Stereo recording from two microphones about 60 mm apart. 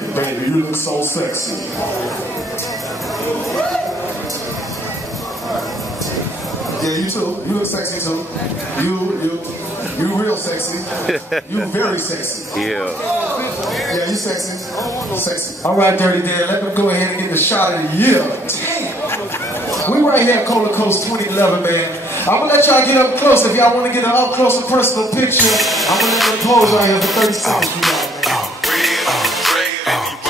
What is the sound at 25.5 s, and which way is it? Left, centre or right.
Music, centre.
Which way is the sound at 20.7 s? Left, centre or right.
Left.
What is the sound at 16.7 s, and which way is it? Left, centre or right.
A man's voice, left.